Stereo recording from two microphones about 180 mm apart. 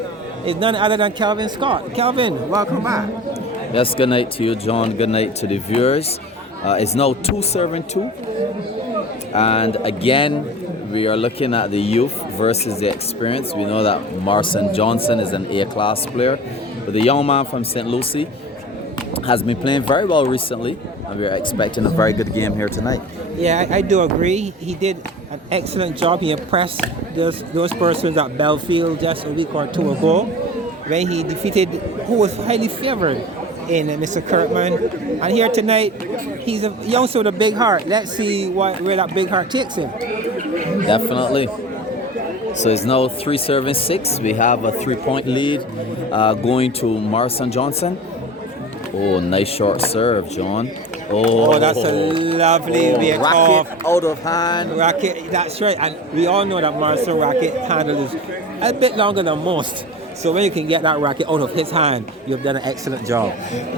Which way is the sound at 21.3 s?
25° left (ahead or behind).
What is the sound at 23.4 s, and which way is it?
Speech, 40° right (ahead or behind).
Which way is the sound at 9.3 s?
35° left (ahead or behind).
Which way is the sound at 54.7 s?
40° right (ahead or behind).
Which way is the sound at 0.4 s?
30° right (ahead or behind).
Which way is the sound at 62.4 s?
25° right (ahead or behind).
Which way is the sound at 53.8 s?
15° left (ahead or behind).